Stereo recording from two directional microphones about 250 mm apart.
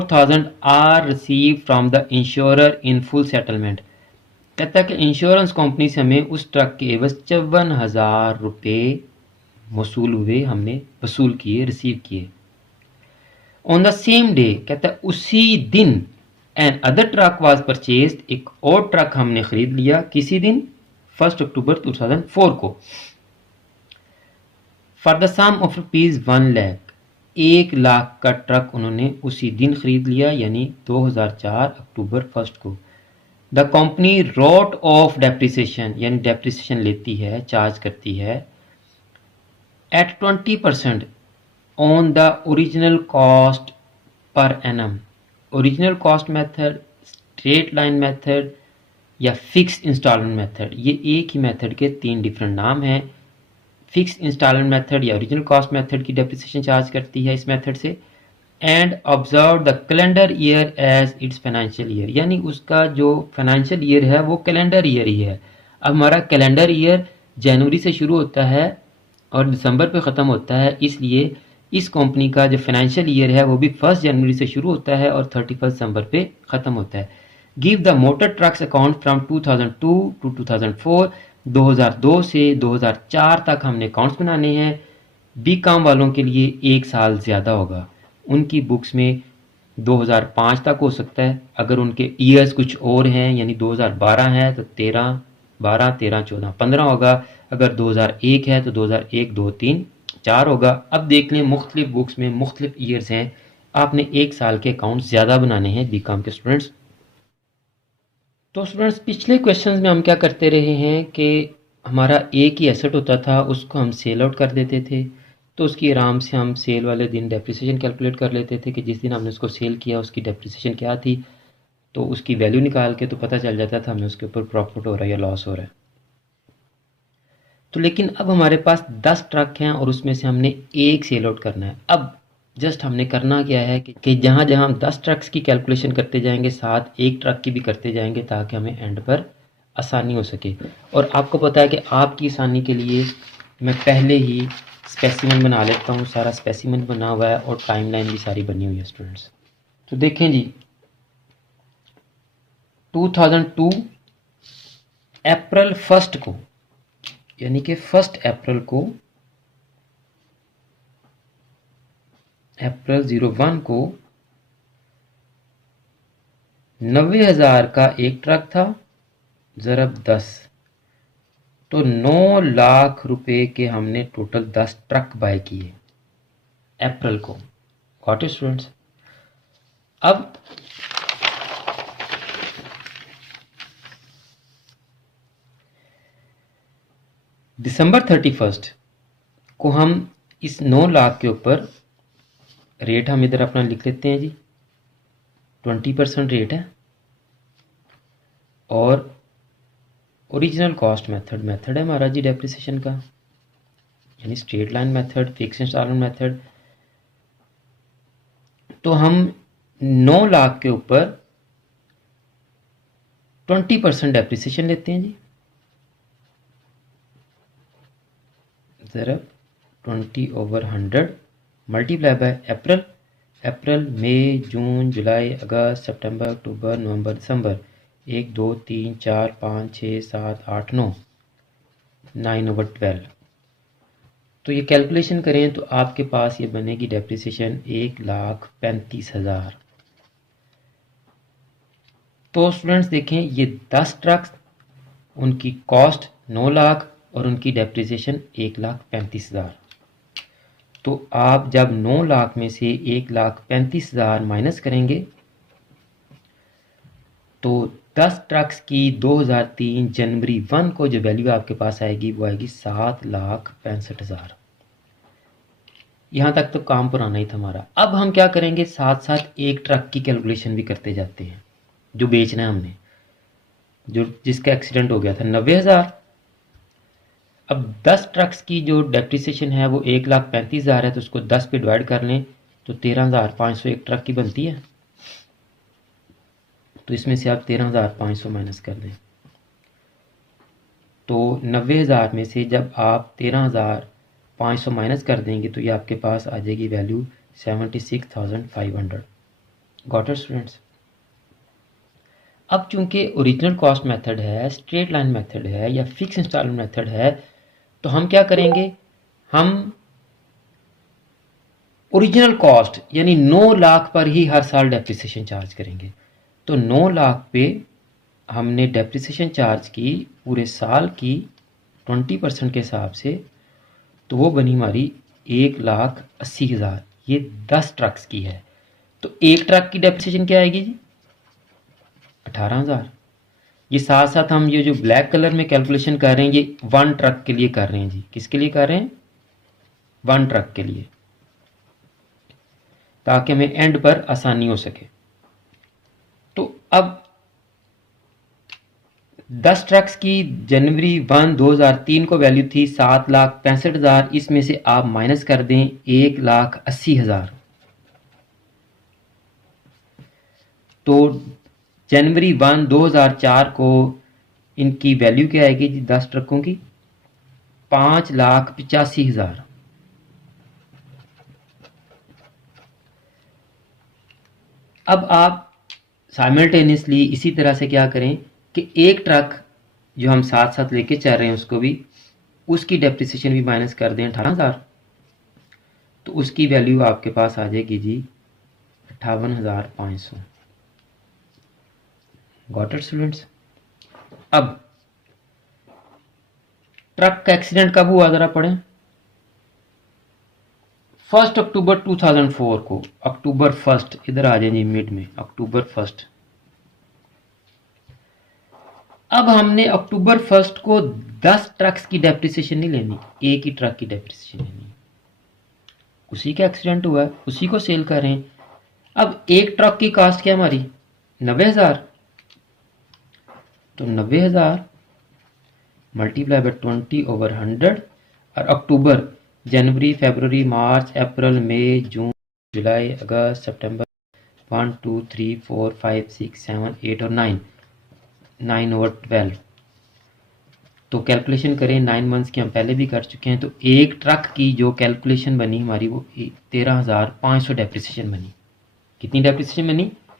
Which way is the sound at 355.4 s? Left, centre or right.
Left.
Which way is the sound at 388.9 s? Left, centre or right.
Left.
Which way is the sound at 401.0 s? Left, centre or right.
Centre.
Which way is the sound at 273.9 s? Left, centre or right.
Left.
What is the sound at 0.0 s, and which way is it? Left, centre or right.
Speech, left.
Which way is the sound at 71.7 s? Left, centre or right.
Left.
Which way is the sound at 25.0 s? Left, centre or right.
Left.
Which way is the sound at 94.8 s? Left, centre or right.
Left.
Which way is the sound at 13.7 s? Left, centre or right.
Left.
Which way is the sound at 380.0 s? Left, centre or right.
Left.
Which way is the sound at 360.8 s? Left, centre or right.
Left.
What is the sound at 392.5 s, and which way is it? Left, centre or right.
Speech, left.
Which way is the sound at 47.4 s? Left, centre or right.
Left.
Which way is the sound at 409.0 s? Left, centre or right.
Left.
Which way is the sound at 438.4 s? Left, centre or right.
Left.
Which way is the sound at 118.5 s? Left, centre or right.
Left.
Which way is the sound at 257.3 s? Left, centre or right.
Left.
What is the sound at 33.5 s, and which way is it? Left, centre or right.
Speech, left.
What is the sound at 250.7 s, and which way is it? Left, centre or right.
Speech, left.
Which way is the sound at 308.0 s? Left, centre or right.
Left.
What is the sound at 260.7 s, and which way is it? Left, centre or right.
Speech, left.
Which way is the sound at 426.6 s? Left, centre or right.
Left.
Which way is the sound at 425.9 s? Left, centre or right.
Left.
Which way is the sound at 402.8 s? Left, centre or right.
Left.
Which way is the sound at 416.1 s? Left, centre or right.
Left.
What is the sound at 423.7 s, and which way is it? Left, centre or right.
Speech, left.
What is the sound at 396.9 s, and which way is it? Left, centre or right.
Speech, left.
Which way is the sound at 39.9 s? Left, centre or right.
Left.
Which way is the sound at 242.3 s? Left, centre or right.
Left.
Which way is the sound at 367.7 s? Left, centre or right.
Left.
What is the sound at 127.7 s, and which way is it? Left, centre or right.
Speech, left.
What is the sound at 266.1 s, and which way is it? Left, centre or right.
Speech, left.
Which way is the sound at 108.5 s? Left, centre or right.
Left.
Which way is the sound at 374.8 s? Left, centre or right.
Left.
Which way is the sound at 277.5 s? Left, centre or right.
Left.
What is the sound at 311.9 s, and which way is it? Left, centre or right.
Speech, left.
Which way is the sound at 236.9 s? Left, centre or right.
Left.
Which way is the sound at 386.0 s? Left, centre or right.
Left.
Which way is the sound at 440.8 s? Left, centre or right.
Left.